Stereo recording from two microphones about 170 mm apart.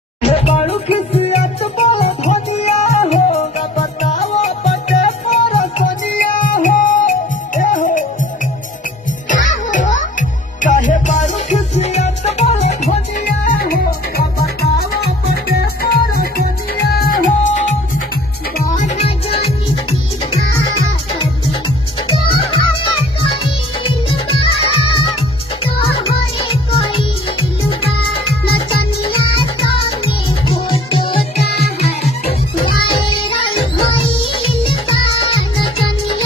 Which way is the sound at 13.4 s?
60° left (ahead or behind).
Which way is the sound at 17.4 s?
45° left (ahead or behind).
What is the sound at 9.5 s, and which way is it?
Music, 50° left (ahead or behind).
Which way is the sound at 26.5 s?
30° left (ahead or behind).